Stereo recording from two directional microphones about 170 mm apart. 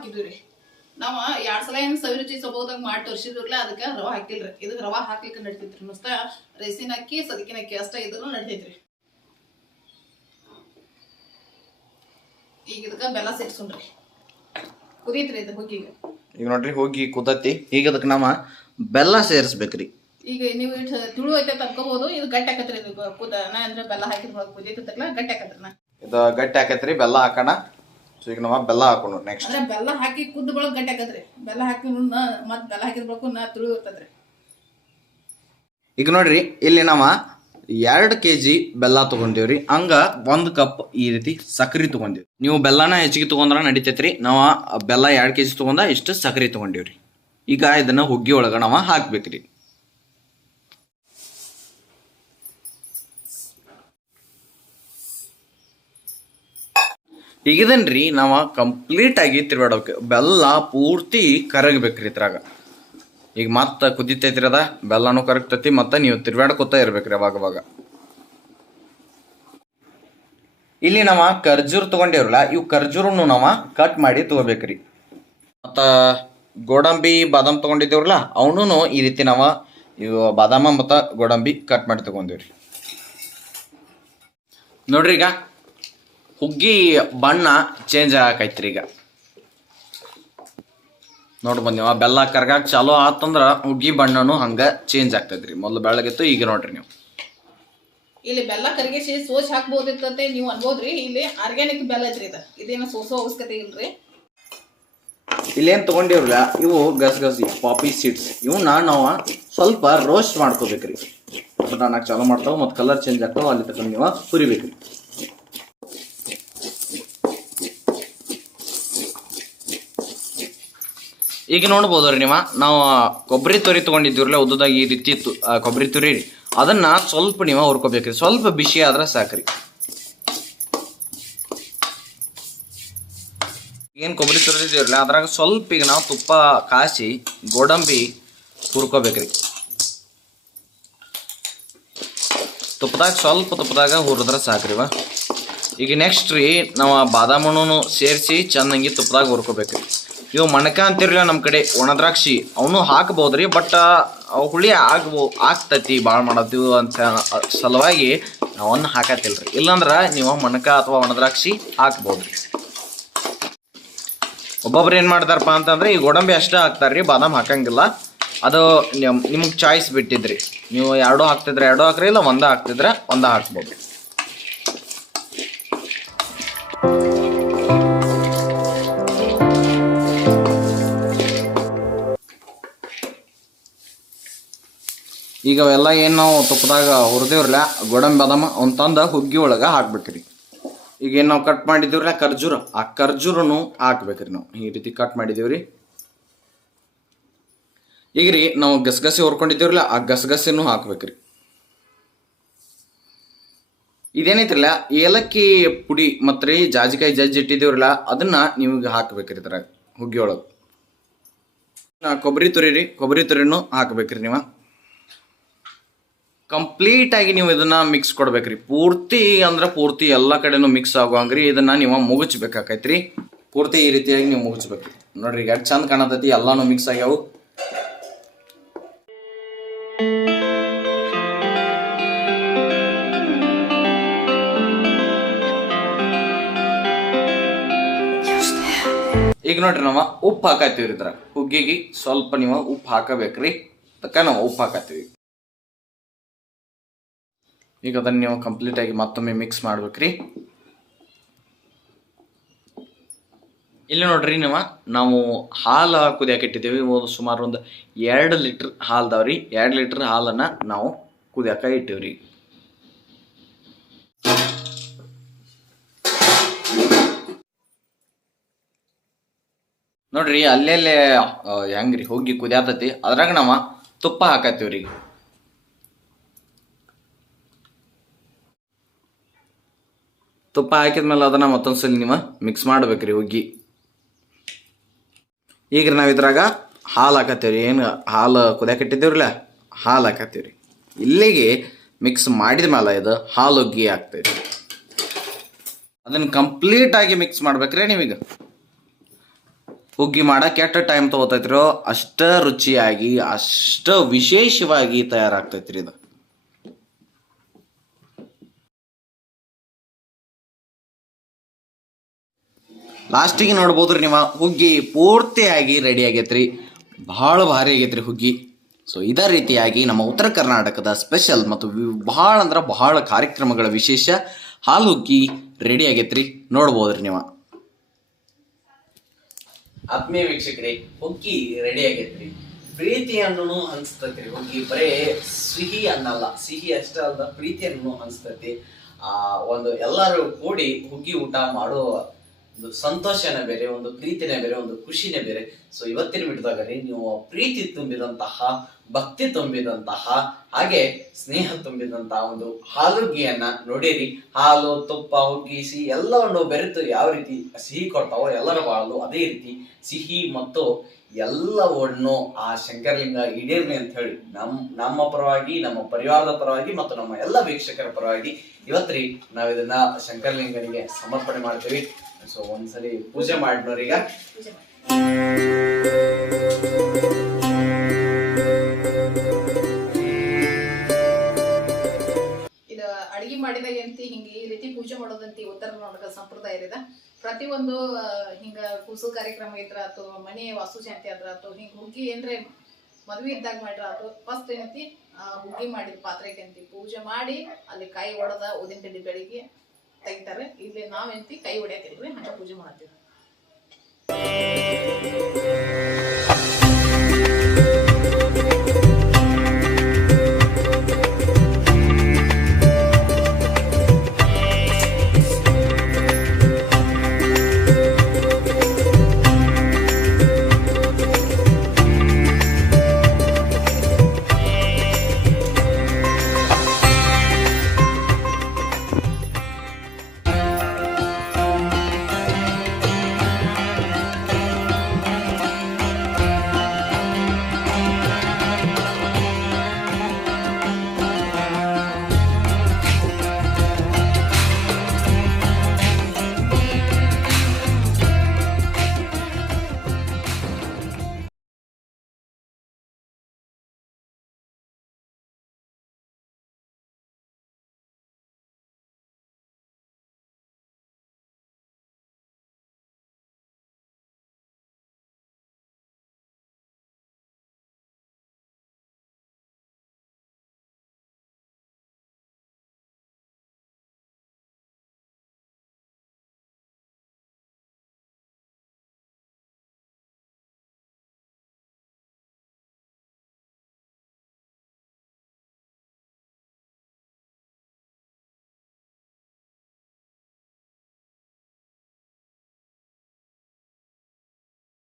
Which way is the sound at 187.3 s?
15° right (ahead or behind).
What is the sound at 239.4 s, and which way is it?
Speech, 10° right (ahead or behind).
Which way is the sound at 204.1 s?
20° right (ahead or behind).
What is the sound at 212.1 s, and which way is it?
A man's voice, 20° right (ahead or behind).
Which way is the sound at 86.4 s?
10° right (ahead or behind).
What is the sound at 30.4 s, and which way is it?
A woman's voice, 40° left (ahead or behind).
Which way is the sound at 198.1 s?
25° right (ahead or behind).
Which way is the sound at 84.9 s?
5° right (ahead or behind).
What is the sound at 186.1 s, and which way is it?
Sizzle, 10° right (ahead or behind).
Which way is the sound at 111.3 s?
30° right (ahead or behind).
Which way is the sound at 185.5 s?
25° right (ahead or behind).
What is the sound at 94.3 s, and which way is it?
Speech, 10° right (ahead or behind).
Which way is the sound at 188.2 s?
20° right (ahead or behind).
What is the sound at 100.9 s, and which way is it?
A woman's voice, 30° left (ahead or behind).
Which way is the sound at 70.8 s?
15° right (ahead or behind).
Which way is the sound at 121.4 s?
5° right (ahead or behind).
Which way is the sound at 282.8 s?
10° right (ahead or behind).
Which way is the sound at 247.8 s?
20° right (ahead or behind).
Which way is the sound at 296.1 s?
20° right (ahead or behind).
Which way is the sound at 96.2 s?
10° right (ahead or behind).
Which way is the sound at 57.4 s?
15° right (ahead or behind).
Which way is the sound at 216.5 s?
20° right (ahead or behind).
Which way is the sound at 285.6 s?
15° right (ahead or behind).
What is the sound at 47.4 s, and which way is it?
Speech, 10° right (ahead or behind).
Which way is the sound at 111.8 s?
15° right (ahead or behind).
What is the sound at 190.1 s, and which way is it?
Speech, 10° right (ahead or behind).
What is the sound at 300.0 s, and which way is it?
Speech, 15° right (ahead or behind).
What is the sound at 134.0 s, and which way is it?
Speech, 10° left (ahead or behind).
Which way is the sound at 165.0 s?
5° left (ahead or behind).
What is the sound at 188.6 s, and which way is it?
A man's voice, 20° right (ahead or behind).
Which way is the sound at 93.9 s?
5° left (ahead or behind).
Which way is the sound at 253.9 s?
Centre (ahead or behind).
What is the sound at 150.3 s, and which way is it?
Speech, centre (ahead or behind).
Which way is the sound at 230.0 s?
Centre (ahead or behind).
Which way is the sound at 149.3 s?
15° left (ahead or behind).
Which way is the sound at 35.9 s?
20° right (ahead or behind).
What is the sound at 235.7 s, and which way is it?
Music, centre (ahead or behind).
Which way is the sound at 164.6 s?
5° left (ahead or behind).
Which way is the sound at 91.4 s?
Centre (ahead or behind).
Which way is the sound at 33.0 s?
40° left (ahead or behind).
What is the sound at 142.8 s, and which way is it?
Speech, 10° left (ahead or behind).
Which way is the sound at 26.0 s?
Centre (ahead or behind).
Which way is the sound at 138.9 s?
5° left (ahead or behind).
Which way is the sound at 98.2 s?
25° left (ahead or behind).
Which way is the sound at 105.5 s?
5° right (ahead or behind).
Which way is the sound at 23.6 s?
15° left (ahead or behind).